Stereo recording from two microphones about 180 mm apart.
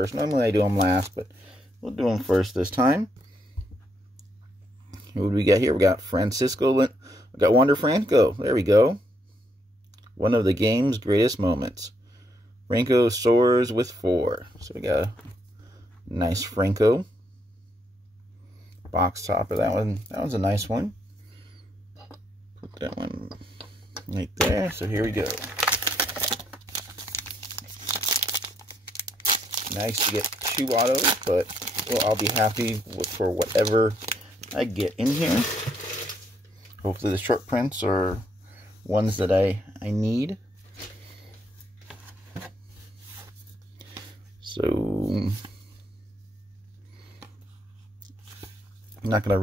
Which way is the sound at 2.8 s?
15° right (ahead or behind).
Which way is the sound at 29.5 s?
40° right (ahead or behind).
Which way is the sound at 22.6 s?
25° right (ahead or behind).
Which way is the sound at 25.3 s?
5° right (ahead or behind).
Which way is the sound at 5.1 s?
25° right (ahead or behind).